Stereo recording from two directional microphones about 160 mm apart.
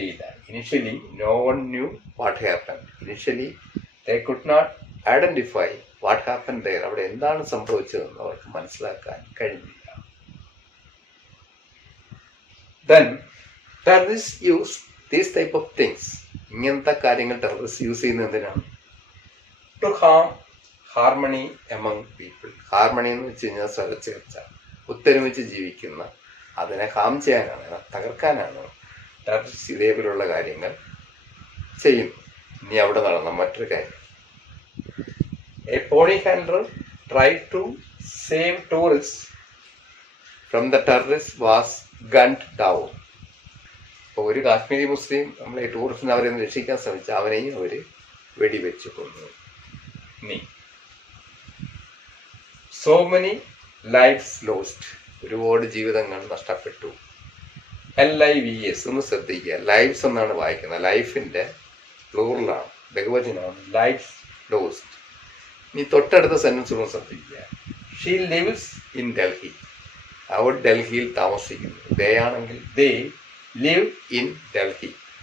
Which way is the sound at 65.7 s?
Centre (ahead or behind).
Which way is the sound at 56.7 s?
Centre (ahead or behind).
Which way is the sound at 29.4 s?
15° right (ahead or behind).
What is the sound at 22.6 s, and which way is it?
Speech, 20° right (ahead or behind).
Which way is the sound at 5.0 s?
10° right (ahead or behind).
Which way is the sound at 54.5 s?
5° right (ahead or behind).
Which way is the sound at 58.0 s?
Centre (ahead or behind).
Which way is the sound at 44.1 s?
5° right (ahead or behind).